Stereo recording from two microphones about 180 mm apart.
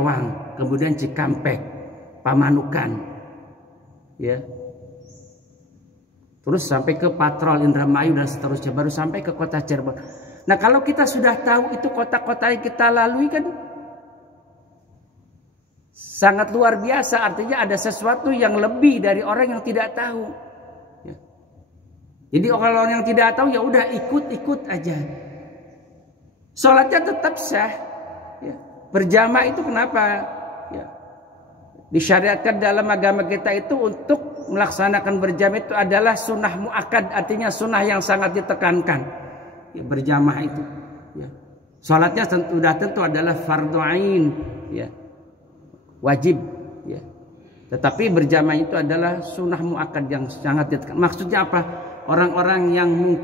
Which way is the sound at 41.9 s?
15° right (ahead or behind).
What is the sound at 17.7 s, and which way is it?
A man's voice, 10° right (ahead or behind).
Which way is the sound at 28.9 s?
15° right (ahead or behind).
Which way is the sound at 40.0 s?
15° right (ahead or behind).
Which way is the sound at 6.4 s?
15° right (ahead or behind).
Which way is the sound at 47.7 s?
10° right (ahead or behind).